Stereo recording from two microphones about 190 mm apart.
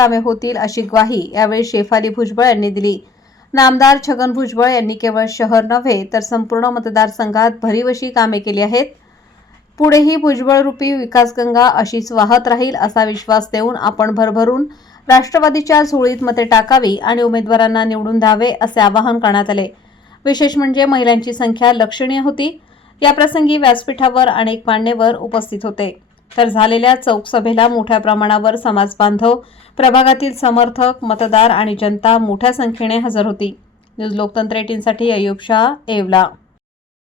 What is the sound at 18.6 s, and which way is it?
A woman's voice, 20° left (ahead or behind).